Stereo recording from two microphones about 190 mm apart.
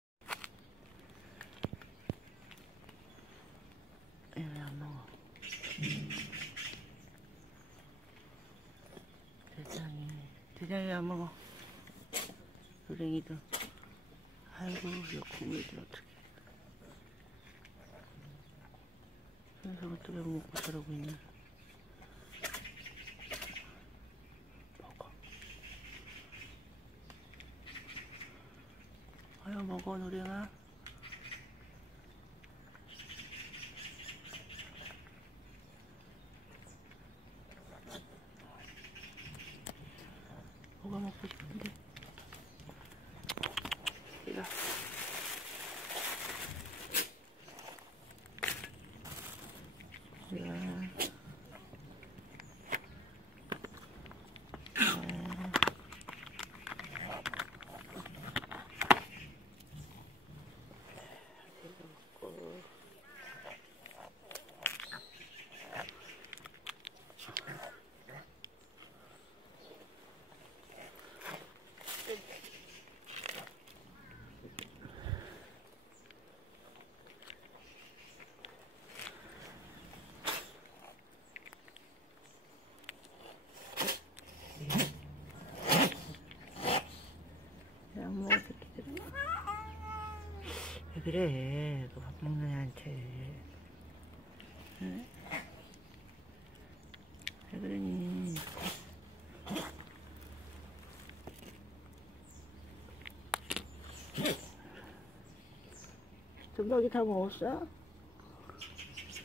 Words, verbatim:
Ayan o. 대장이야 먹어. 불행이도. 아이고, 여 고기들 어떡해. 그래서 어떻게 먹고 살아고 있냐. 먹어. 아유, 먹어, 노랭아. 뭐가 먹고 싶은데? 이거. 이거. 왜 그래? 그 밥 먹는 애한테. 응? 왜 그러니? 뚜벅이 다 먹었어?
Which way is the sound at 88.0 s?
15° left (ahead or behind).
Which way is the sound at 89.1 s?
5° left (ahead or behind).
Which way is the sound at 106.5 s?
15° left (ahead or behind).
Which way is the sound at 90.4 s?
5° left (ahead or behind).